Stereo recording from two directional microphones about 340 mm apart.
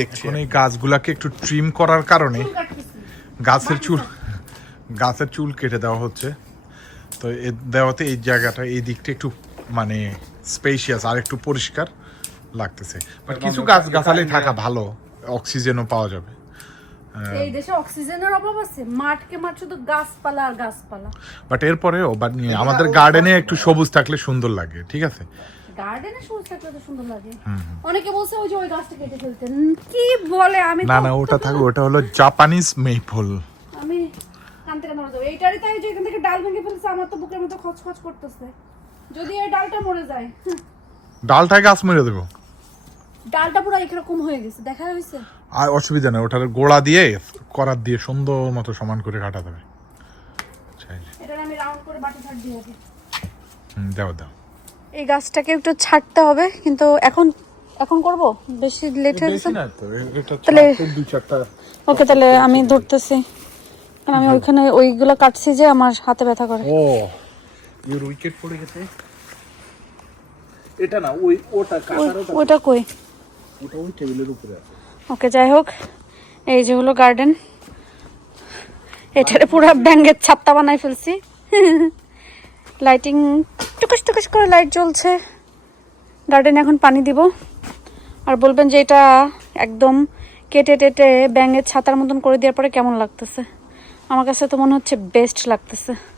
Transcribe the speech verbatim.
এখন এই গাছগুলাকে একটু ট্রিম করার কারণে গাছের চুল গাছের চুল কেটে দেওয়া হচ্ছে। তো দেওয়াতে এই জায়গাটা এই দিকটা একটু মানে স্পেশিয়াস আর একটু পরিষ্কার লাগতেছে। বাট কিছু গাছ গাছালি থাকা ভালো, অক্সিজেনও পাওয়া যাবে। এই দেশে অক্সিজেনের অভাব আছে, মাঠকে মাঠ শুধু গাছপালা আর গাছপালা। বাট এরপরেও বাট আমাদের গার্ডেনে একটু সবুজ থাকলে সুন্দর লাগে, ঠিক আছে? গার্ডেনে সবুজ থাকলে তো সুন্দর লাগে। অনেকে বলছে ওই যে ওই গাছটা কেটে ফেলতে, কি বলে আমি না না ওটা থাকবে, ওটা হলো জাপানিজ মেপল। আমি কানতে কানতে মরে যাব এইটারই, তাই যে এখান থেকে ডাল ভেঙে ফেলছে, আমার তো বুকের মধ্যে খচখচ করতেছে। যদি এই ডালটা মরে যায়, ডালটাই গাছ মেরে দেব। ডালটা পুরো এরকম হয়ে গেছে, দেখা হইছে। আর অসুবিধা নাই, ওটার গোড়া দিয়ে করাত দিয়ে সুন্দর মতো সমান করে কাটা দেবে। এটা আমি রাউন্ড করে বাটি ছাড় দিয়ে দিই। হুম দাও দাও। এই গাছটাকে একটু ছাড়তে হবে, কিন্তু এখন এখন করব, বেশি লেট হয়ে গেছে না তো। এটা তাহলে দুই চারটা ওকে, তাহলে আমি ধরতেছি, কারণ আমি ওইখানে ওইগুলো কাটছি যে আমার হাতে ব্যথা করে। ও ইউর উইকেট পড়ে গেছে। এটা না ওই ওটা কাটারটা, ওটা কই? ওটা ওই টেবিলের উপরে আছে। ওকে যাই হোক, এই যে হলো গার্ডেন। এটারে পুরো ব্যাঙের ছাত্তা বানাই ফেলছি। লাইটিং টুকুস টুকুস করে লাইট জ্বলছে। গার্ডেনে এখন পানি দিব। আর বলবেন যে এটা একদম কেটে টেটে ব্যাঙের ছাতার মতন করে দেওয়ার পরে কেমন লাগতেছে। আমার কাছে তো মনে হচ্ছে বেস্ট লাগতেছে।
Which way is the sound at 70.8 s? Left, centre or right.
Centre.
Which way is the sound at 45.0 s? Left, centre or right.
Centre.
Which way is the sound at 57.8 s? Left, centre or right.
Centre.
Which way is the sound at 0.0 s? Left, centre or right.
Centre.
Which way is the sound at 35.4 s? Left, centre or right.
Centre.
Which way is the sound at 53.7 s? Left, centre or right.
Centre.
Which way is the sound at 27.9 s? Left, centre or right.
Centre.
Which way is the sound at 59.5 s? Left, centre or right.
Centre.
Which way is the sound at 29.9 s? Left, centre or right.
Centre.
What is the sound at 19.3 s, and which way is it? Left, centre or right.
Speech, centre.